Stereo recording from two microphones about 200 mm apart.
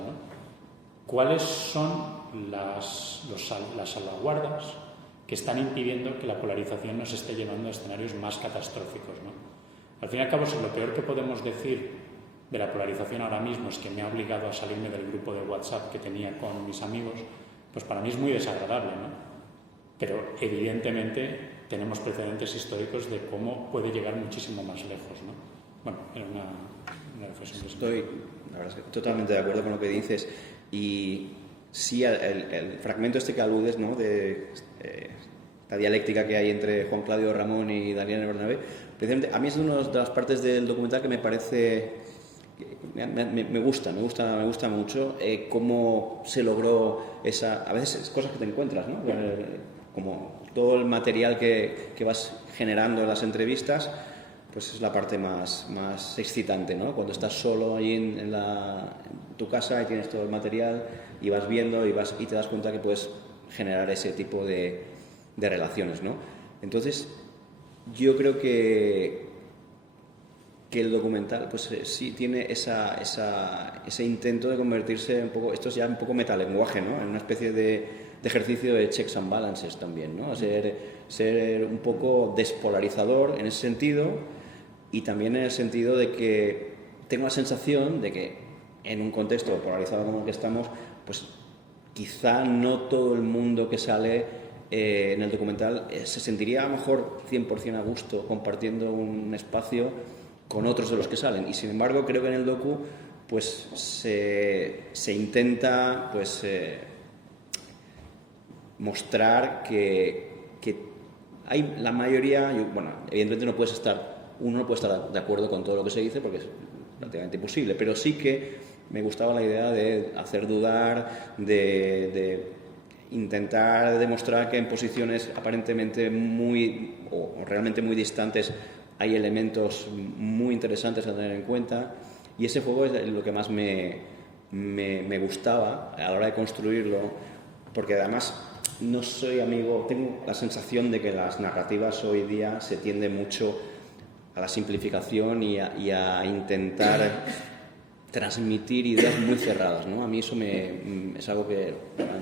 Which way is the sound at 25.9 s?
30° right (ahead or behind).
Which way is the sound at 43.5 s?
50° right (ahead or behind).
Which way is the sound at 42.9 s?
50° right (ahead or behind).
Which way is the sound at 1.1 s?
30° right (ahead or behind).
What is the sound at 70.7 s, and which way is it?
Speech, 50° right (ahead or behind).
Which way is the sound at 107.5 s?
50° right (ahead or behind).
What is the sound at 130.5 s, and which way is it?
A man's voice, 50° right (ahead or behind).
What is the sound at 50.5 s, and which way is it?
Speech, 50° right (ahead or behind).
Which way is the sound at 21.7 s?
30° right (ahead or behind).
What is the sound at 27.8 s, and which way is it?
A man's voice, 50° right (ahead or behind).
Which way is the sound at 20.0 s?
30° right (ahead or behind).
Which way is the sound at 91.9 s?
50° right (ahead or behind).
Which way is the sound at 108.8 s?
50° right (ahead or behind).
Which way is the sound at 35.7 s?
50° right (ahead or behind).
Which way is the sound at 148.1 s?
50° right (ahead or behind).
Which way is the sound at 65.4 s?
50° right (ahead or behind).